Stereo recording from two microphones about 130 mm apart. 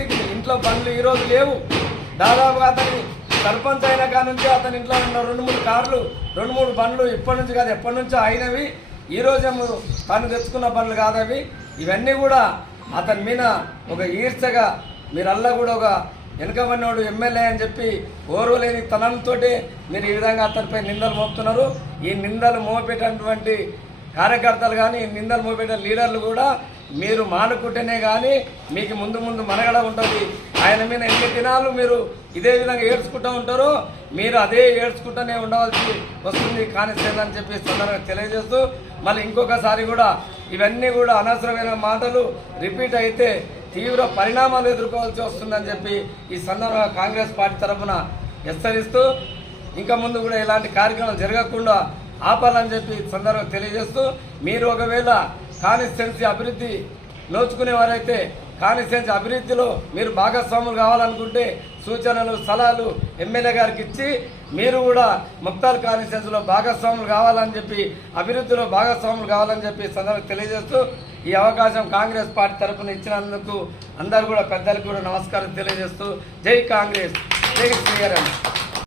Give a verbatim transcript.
ఇంట్లో పనులు ఈరోజు లేవు. దాదాపుగా అతని సర్పంచ్ అయిన కాడ నుంచి అతని ఇంట్లో ఉన్న రెండు మూడు కార్లు రెండు మూడు బండ్లు ఇప్పటి నుంచి కాదు ఎప్పటి నుంచో అయినవి, ఈరోజేమో తను తెచ్చుకున్న పనులు కాదవి. ఇవన్నీ కూడా అతని మీద ఒక ఈర్చగా మీరల్లా కూడా ఒక వెనుకబడినోడు ఎమ్మెల్యే అని చెప్పి ఓర్వలేని తనంతో మీరు ఈ విధంగా అతనిపై నిందలు మోపుతున్నారు. ఈ నిందలు మోపేటటువంటి కార్యకర్తలు కానీ నిందలు మోపేట లీడర్లు కూడా మీరు మానుకుంటేనే కానీ మీకు ముందు ముందు మనగడ ఉంటుంది. ఆయన మీద ఎన్ని దినాలు మీరు ఇదే విధంగా ఏడ్చుకుంటూ ఉంటారో మీరు అదే ఏడ్చుకుంటూనే ఉండవలసి వస్తుంది కానిస్టేబుల్ అని చెప్పి సందర్భంగా తెలియజేస్తూ, మళ్ళీ ఇంకొకసారి కూడా ఇవన్నీ కూడా అనవసరమైన మాటలు రిపీట్ అయితే తీవ్ర పరిణామాలు ఎదుర్కోవాల్సి వస్తుందని చెప్పి ఈ సందర్భంగా కాంగ్రెస్ పార్టీ తరఫున హెచ్చరిస్తూ ఇంకా ముందు కూడా ఇలాంటి కార్యక్రమాలు జరగకుండా ఆపాలని చెప్పి సందర్భంగా తెలియజేస్తూ, మీరు ఒకవేళ కాన్స్టిట్యున్సీ అభివృద్ధి నోచుకునేవారైతే కాన్స్టిట్యున్సీ అభివృద్ధిలో మీరు భాగస్వాములు కావాలనుకుంటే సూచనలు సలహాలు ఎమ్మెల్యే గారికి ఇచ్చి మీరు కూడా ముక్తాల్ కాన్స్టిట్యున్సీలో భాగస్వాములు కావాలని చెప్పి అభివృద్ధిలో భాగస్వాములు కావాలని చెప్పి సందర్భంగా తెలియజేస్తూ ఈ అవకాశం కాంగ్రెస్ పార్టీ తరఫున ఇచ్చినందుకు అందరూ కూడా పెద్దలకు కూడా నమస్కారం తెలియజేస్తూ జై కాంగ్రెస్, జై శ్రీరామ్.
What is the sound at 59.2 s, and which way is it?
A man's voice, 10° left (ahead or behind).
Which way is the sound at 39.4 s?
15° left (ahead or behind).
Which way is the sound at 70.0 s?
10° left (ahead or behind).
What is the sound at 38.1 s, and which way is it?
A man's voice, 15° left (ahead or behind).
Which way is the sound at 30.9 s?
15° left (ahead or behind).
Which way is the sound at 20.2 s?
15° left (ahead or behind).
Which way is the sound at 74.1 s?
5° left (ahead or behind).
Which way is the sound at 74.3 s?
20° left (ahead or behind).